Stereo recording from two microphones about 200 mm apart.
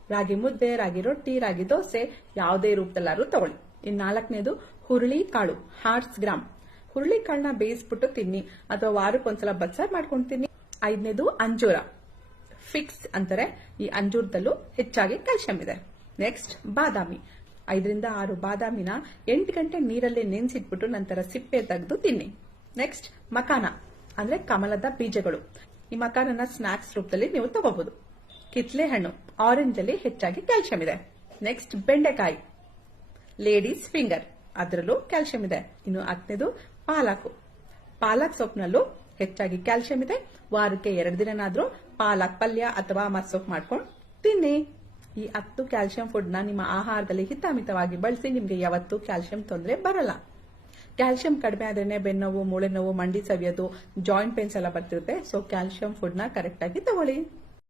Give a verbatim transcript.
ರಾಗಿ ಮುದ್ದೆ, ರಾಗಿ ರೊಟ್ಟಿ, ರಾಗಿ ದೋಸೆ ಯಾವುದೇ ರೂಪದಲ್ಲಾದ್ರೂ ತಗೊಳ್ಳಿ. ಇನ್ ನಾಲ್ಕನೇದು ಹುರುಳಿ ಕಾಳು ಹಾರ್ಟ್ಸ್ ಗ್ರಾಮ್. ಹುರುಳಿ ಕಾಳನ್ನ ಬೇಯಿಸ್ಬಿಟ್ಟು ತಿನ್ನಿ ಅಥವಾ ವಾರಕ್ಕೊಂದ್ಸಲ ಬಸ್ಸಾರ್ ಮಾಡ್ಕೊಂಡು ತಿನ್ನಿ. ಐದನೇದು ಅಂಜೂರ ಫಿಕ್ಸ್ ಅಂತಾರೆ. ಈ ಅಂಜೂರದಲ್ಲೂ ಹೆಚ್ಚಾಗಿ ಕ್ಯಾಲ್ಸಿಯಂ ಇದೆ. ನೆಕ್ಸ್ಟ್ ಬಾದಾಮಿ. ಐದರಿಂದ ಆರು ಬಾದಾಮಿನ ಎಂಟು ಗಂಟೆ ನೀರಲ್ಲಿ ನೆನೆಸಿಟ್ಬಿಟ್ಟು ನಂತರ ಸಿಪ್ಪೆ ತೆಗೆದು ತಿನ್ನಿ. ನೆಕ್ಸ್ಟ್ ಮಕಾನ ಅಂದ್ರೆ ಕಮಲದ ಬೀಜಗಳು. ಈ ಮಕಾನನ ಸ್ನಾಕ್ಸ್ ರೂಪದಲ್ಲಿ ನೀವು ತಗೋಬಹುದು. ಕಿತ್ಲೆ ಹಣ್ಣು ಆರೆಂಜ್ ಅಲ್ಲಿ ಹೆಚ್ಚಾಗಿ ಕ್ಯಾಲ್ಸಿಯಂ ಇದೆ. ನೆಕ್ಸ್ಟ್ ಬೆಂಡೆಕಾಯಿ ಲೇಡೀಸ್ ಫಿಂಗರ್, ಅದರಲ್ಲೂ ಕ್ಯಾಲ್ಸಿಯಂ ಇದೆ. ಇನ್ನು ಹತ್ತನೇದು ಪಾಲಕ್. ಪಾಲಕ್ ಸೊಪ್ಪಿನಲ್ಲೂ ಹೆಚ್ಚಾಗಿ ಕ್ಯಾಲ್ಸಿಯಂ ಇದೆ. ವಾರಕ್ಕೆ ಎರಡು ದಿನನಾದ್ರೂ ಪಾಲಕ್ ಪಲ್ಯ ಅಥವಾ ಮಸ್ಸೊಪ್ಪು ಮಾಡ್ಕೊಂಡು ತಿನ್ನಿ. ಈ ಹತ್ತು ಕ್ಯಾಲ್ಸಿಯಂ ಫುಡ್ ನ ನಿಮ್ಮ ಆಹಾರದಲ್ಲಿ ಹಿತಮಿತವಾಗಿ ಬಳಸಿ. ನಿಮ್ಗೆ ಯಾವತ್ತೂ ಕ್ಯಾಲ್ಸಿಯಂ ತೊಂದರೆ ಬರಲ್ಲ. ಕ್ಯಾಲ್ಸಿಯಂ ಕಡಿಮೆ ಆದ್ರೇನೆ ಬೆನ್ನೋವು, ಮೂಳೆ ನೋವು, ಮಂಡಿ ಸವಿಯೋದು, ಜಾಯಿಂಟ್ ಪೇನ್ಸ್ ಎಲ್ಲ ಬರ್ತಿರುತ್ತೆ. ಸೊ ಕ್ಯಾಲ್ಸಿಯಂ ಫುಡ್ ನ ಕರೆಕ್ಟ್ ಆಗಿ ತಗೊಳ್ಳಿ.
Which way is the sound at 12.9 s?
5° left (ahead or behind).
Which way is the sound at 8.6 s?
10° left (ahead or behind).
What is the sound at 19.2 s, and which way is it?
A woman's voice, 10° left (ahead or behind).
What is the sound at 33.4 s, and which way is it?
A woman's voice, 5° left (ahead or behind).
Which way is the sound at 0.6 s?
5° left (ahead or behind).